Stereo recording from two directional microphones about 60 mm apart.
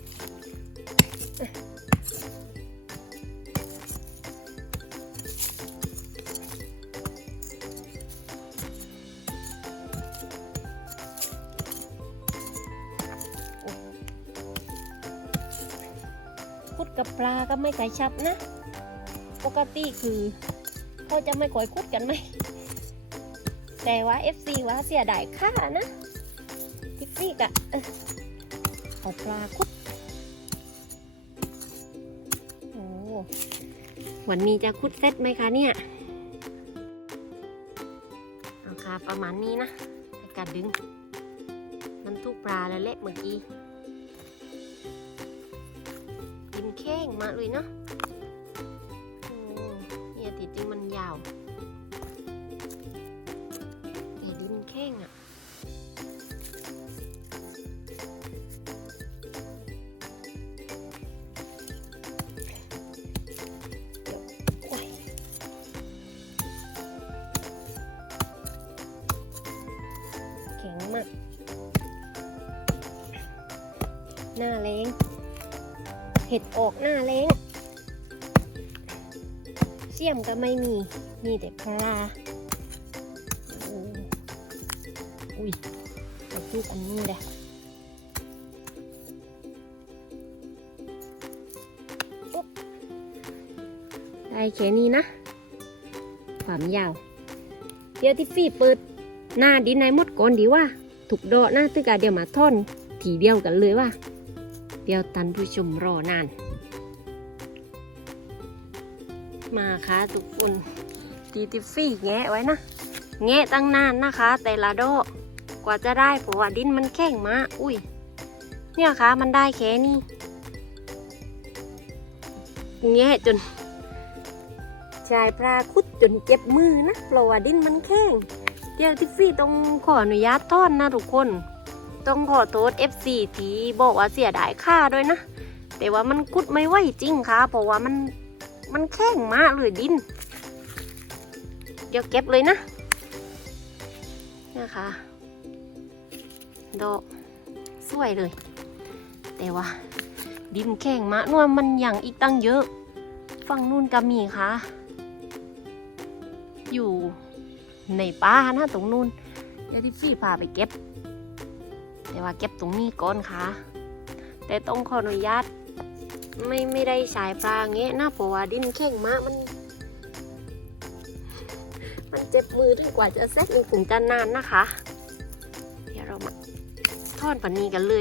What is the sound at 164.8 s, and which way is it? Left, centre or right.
A woman's voice, right.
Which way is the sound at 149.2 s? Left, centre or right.
Centre.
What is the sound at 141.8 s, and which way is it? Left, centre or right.
Speech, centre.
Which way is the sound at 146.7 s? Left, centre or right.
Centre.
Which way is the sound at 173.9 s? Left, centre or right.
Centre.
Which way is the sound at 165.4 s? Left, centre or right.
Centre.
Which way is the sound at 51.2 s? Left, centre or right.
Centre.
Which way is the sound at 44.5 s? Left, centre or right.
Centre.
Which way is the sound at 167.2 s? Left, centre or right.
Centre.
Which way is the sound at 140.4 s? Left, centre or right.
Centre.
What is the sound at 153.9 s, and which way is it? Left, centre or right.
Music, centre.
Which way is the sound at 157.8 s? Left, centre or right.
Centre.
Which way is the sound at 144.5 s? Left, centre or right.
Centre.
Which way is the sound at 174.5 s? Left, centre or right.
Right.